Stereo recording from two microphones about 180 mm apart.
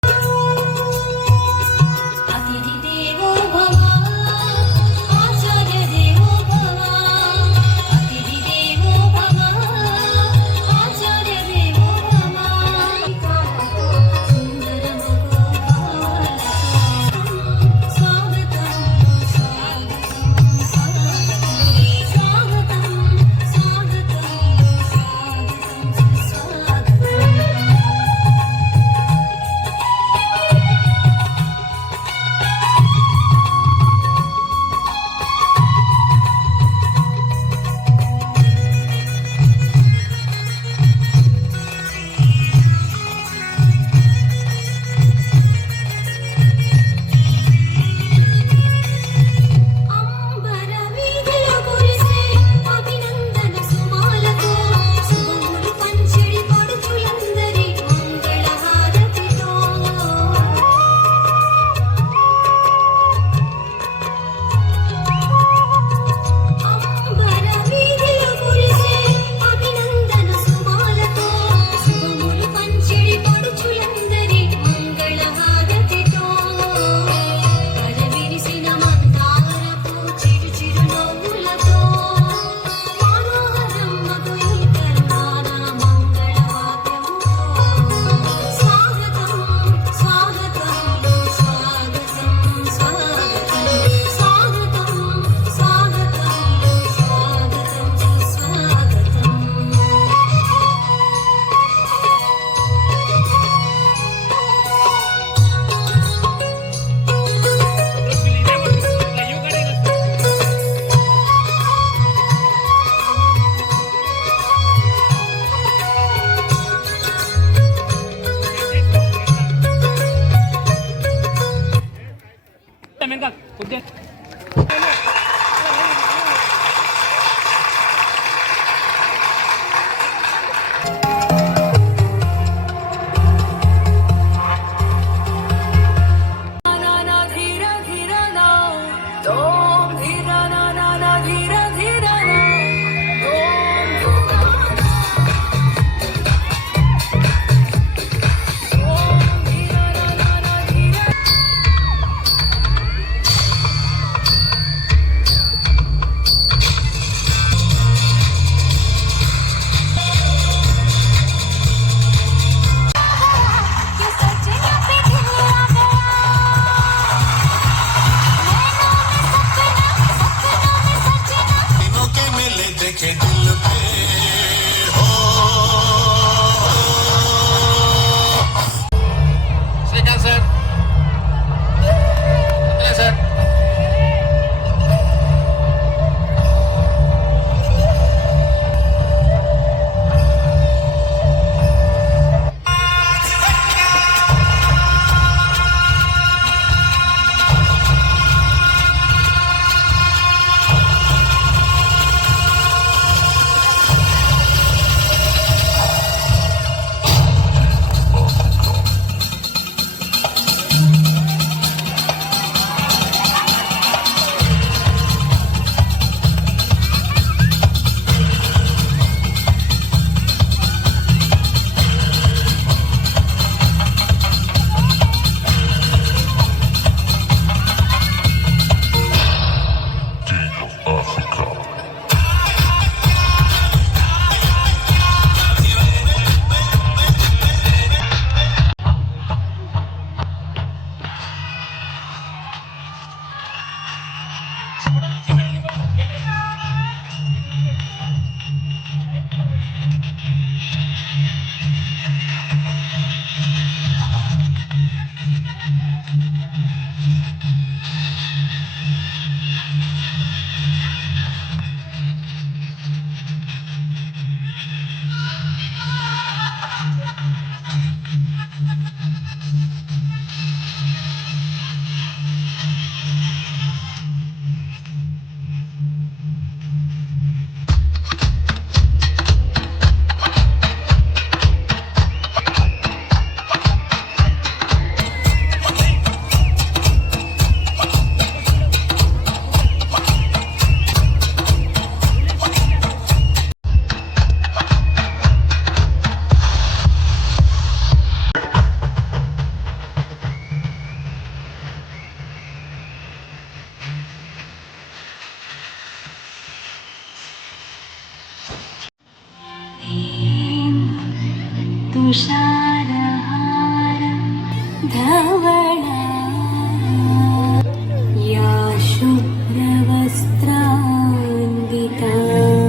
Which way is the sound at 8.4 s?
35° left (ahead or behind).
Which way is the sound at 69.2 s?
35° left (ahead or behind).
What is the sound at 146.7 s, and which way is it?
Music, 40° left (ahead or behind).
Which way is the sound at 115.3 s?
35° left (ahead or behind).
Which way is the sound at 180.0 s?
30° left (ahead or behind).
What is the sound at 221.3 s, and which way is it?
Music, 30° left (ahead or behind).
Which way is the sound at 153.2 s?
30° left (ahead or behind).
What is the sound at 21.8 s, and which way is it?
Music, 40° left (ahead or behind).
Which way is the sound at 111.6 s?
35° left (ahead or behind).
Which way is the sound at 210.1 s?
30° left (ahead or behind).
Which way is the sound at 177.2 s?
35° left (ahead or behind).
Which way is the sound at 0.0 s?
35° left (ahead or behind).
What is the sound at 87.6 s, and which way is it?
Music, 35° left (ahead or behind).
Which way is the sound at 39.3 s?
35° left (ahead or behind).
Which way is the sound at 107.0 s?
30° left (ahead or behind).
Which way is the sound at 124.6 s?
40° left (ahead or behind).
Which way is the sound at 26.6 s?
40° left (ahead or behind).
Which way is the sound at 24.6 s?
40° left (ahead or behind).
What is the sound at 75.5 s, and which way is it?
Music, 25° left (ahead or behind).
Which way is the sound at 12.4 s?
40° left (ahead or behind).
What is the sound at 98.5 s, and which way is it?
Music, 35° left (ahead or behind).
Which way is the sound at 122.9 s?
35° right (ahead or behind).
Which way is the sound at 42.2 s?
35° left (ahead or behind).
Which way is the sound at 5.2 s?
35° left (ahead or behind).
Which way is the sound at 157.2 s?
30° left (ahead or behind).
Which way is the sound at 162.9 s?
35° left (ahead or behind).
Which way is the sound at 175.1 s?
35° left (ahead or behind).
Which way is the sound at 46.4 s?
35° left (ahead or behind).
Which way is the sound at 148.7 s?
40° left (ahead or behind).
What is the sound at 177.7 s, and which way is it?
Printer, 35° left (ahead or behind).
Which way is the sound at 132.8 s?
35° left (ahead or behind).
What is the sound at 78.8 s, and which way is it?
Music, 25° left (ahead or behind).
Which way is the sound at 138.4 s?
35° left (ahead or behind).